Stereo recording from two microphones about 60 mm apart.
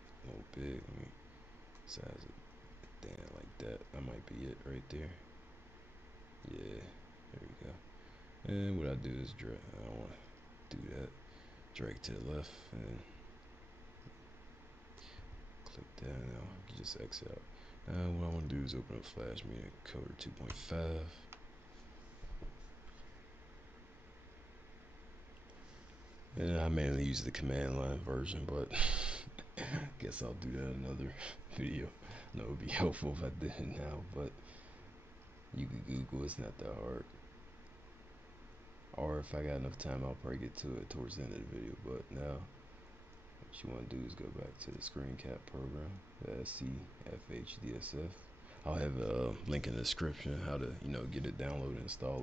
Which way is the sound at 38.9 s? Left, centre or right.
Right.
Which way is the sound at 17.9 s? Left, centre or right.
Centre.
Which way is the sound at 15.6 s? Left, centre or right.
Centre.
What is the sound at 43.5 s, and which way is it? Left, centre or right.
Speech, right.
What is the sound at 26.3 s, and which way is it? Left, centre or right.
Speech, centre.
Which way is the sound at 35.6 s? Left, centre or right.
Right.